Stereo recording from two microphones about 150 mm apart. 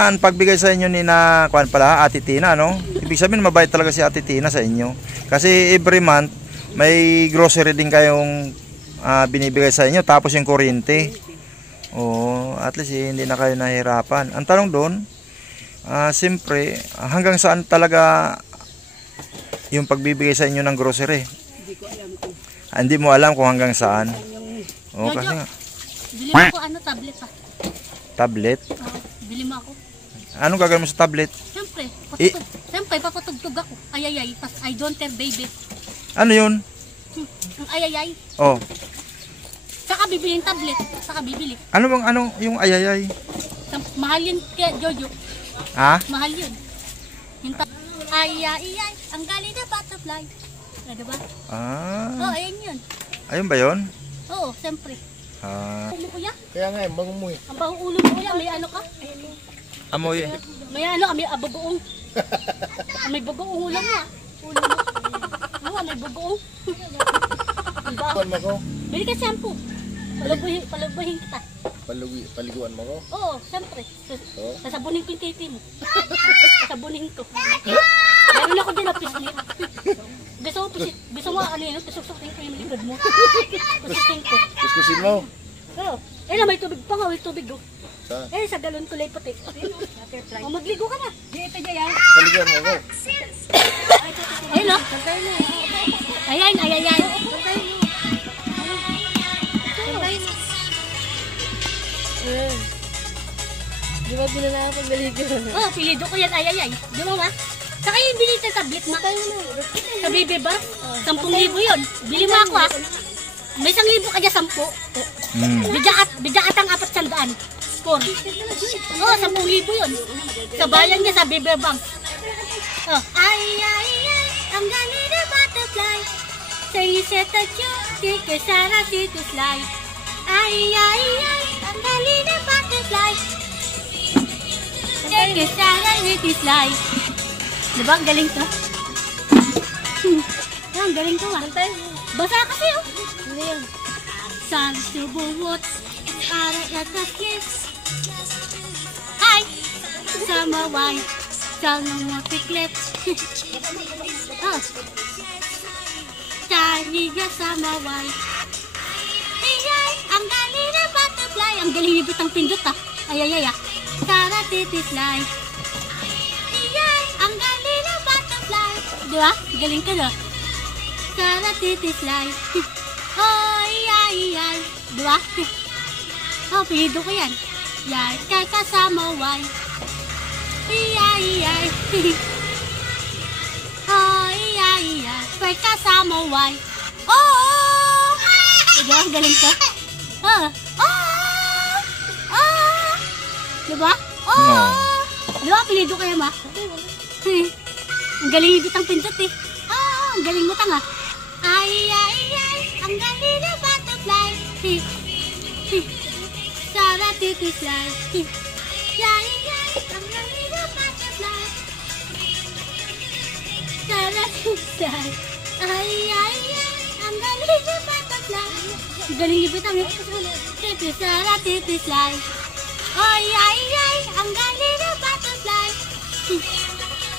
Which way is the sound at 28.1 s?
10° right (ahead or behind).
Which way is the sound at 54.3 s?
5° left (ahead or behind).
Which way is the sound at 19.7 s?
15° right (ahead or behind).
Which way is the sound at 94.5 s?
5° right (ahead or behind).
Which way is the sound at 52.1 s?
5° left (ahead or behind).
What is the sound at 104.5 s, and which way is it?
Music, 60° right (ahead or behind).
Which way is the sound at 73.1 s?
Centre (ahead or behind).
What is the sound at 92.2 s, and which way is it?
A child's voice, 20° right (ahead or behind).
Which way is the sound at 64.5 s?
Centre (ahead or behind).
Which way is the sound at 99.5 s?
Centre (ahead or behind).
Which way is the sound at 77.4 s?
20° right (ahead or behind).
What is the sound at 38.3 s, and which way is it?
Speech, 10° right (ahead or behind).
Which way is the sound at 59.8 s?
5° right (ahead or behind).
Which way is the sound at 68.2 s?
Centre (ahead or behind).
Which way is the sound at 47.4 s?
15° right (ahead or behind).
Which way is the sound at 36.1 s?
10° right (ahead or behind).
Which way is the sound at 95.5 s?
15° left (ahead or behind).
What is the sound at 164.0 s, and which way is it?
Music, centre (ahead or behind).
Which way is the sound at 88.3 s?
10° left (ahead or behind).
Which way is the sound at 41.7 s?
10° right (ahead or behind).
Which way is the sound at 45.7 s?
10° right (ahead or behind).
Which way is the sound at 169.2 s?
5° left (ahead or behind).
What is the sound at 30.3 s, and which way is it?
Speech, 5° right (ahead or behind).